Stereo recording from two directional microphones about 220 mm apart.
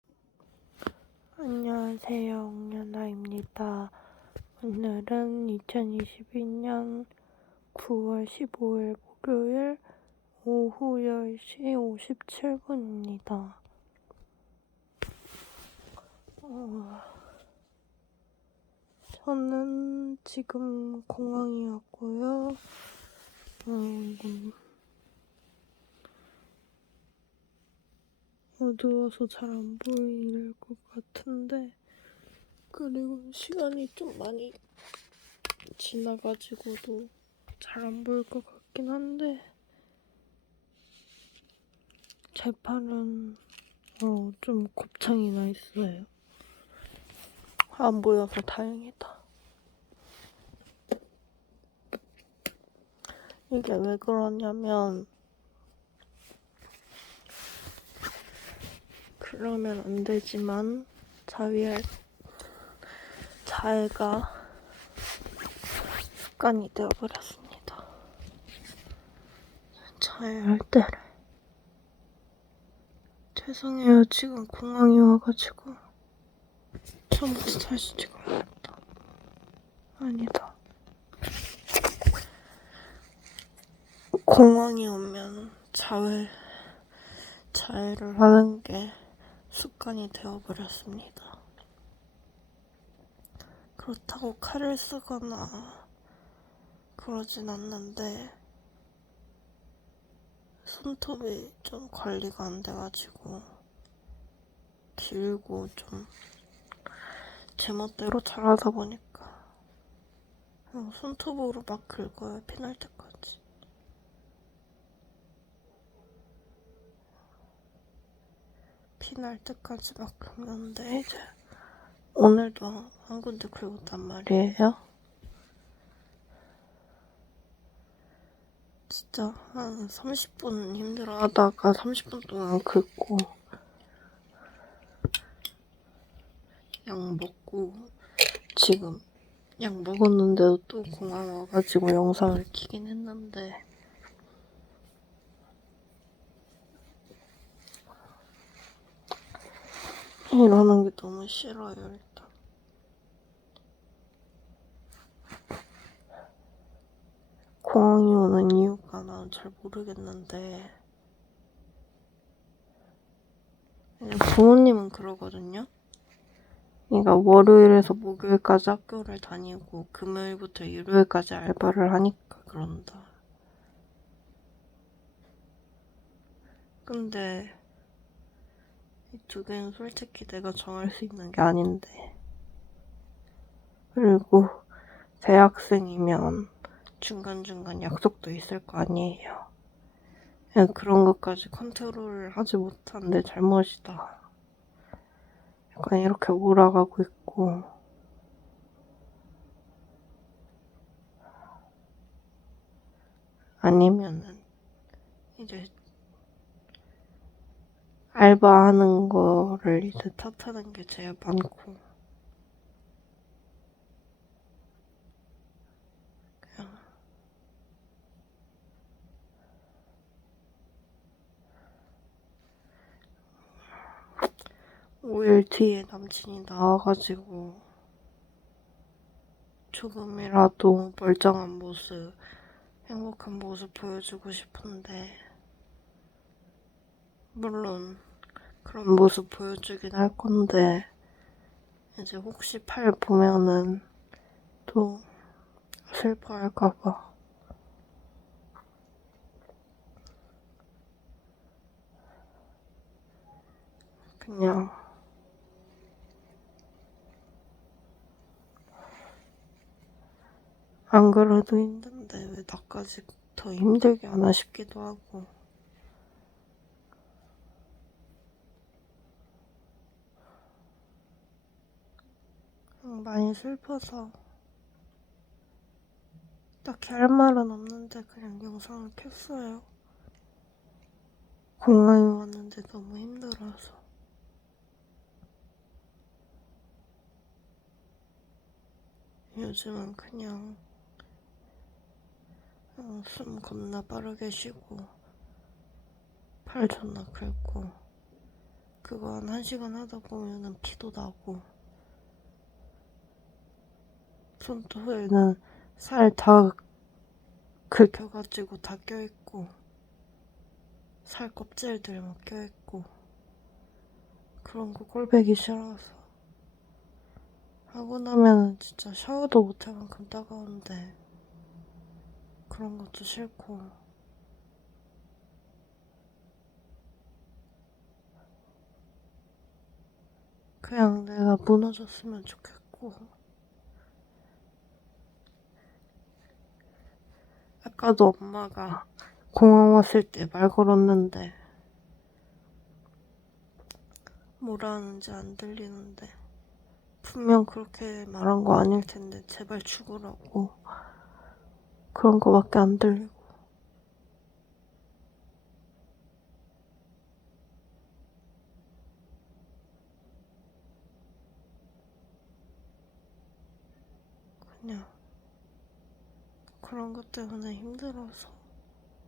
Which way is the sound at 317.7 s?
10° left (ahead or behind).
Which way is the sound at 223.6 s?
5° left (ahead or behind).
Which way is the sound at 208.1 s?
10° left (ahead or behind).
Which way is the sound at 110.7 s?
10° left (ahead or behind).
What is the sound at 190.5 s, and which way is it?
Speech, 10° left (ahead or behind).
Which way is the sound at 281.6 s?
10° left (ahead or behind).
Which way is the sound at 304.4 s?
10° left (ahead or behind).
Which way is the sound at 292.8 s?
10° left (ahead or behind).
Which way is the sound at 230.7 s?
5° left (ahead or behind).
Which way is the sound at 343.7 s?
10° left (ahead or behind).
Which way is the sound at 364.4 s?
10° left (ahead or behind).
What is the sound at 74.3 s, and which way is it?
Speech, centre (ahead or behind).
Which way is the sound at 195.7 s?
5° left (ahead or behind).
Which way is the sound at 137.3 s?
5° left (ahead or behind).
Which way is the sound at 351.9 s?
10° left (ahead or behind).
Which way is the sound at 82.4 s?
5° left (ahead or behind).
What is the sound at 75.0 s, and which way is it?
Speech, 5° left (ahead or behind).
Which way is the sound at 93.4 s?
10° left (ahead or behind).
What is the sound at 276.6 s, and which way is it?
A woman's voice, 10° left (ahead or behind).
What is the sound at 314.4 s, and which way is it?
Speech, 10° left (ahead or behind).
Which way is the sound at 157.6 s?
5° left (ahead or behind).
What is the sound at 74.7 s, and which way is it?
Speech, 15° right (ahead or behind).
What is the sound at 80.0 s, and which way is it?
Speech, 5° right (ahead or behind).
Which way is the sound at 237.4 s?
10° left (ahead or behind).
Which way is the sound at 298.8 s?
10° left (ahead or behind).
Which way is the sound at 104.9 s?
10° left (ahead or behind).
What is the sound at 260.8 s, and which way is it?
A woman's voice, 10° left (ahead or behind).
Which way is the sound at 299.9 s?
10° left (ahead or behind).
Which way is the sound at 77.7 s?
Centre (ahead or behind).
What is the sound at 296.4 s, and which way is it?
Speech, 10° left (ahead or behind).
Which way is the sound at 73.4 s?
15° right (ahead or behind).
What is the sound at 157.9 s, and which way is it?
Speech, 5° left (ahead or behind).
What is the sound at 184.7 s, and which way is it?
Speech, 5° left (ahead or behind).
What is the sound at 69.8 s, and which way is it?
Speech, 15° right (ahead or behind).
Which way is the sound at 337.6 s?
10° left (ahead or behind).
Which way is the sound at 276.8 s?
10° left (ahead or behind).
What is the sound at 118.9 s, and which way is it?
A woman's voice, 10° left (ahead or behind).